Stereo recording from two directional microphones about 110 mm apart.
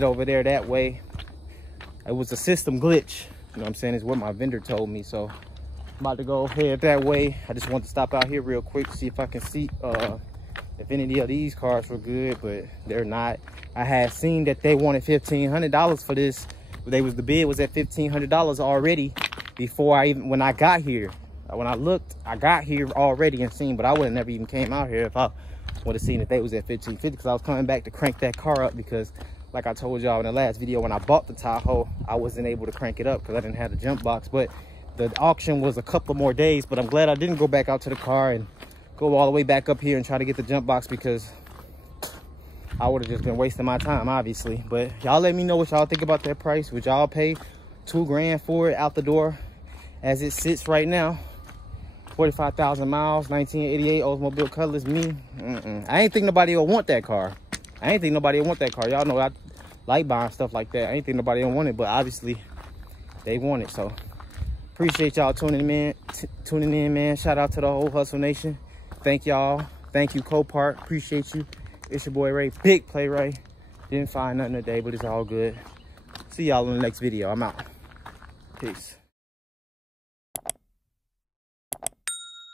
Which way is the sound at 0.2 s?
25° right (ahead or behind).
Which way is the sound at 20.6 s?
30° right (ahead or behind).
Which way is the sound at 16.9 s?
15° right (ahead or behind).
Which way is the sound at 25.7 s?
30° right (ahead or behind).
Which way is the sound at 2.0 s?
25° right (ahead or behind).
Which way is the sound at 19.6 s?
30° right (ahead or behind).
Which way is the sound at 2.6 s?
15° right (ahead or behind).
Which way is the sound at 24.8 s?
20° right (ahead or behind).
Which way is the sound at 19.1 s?
5° right (ahead or behind).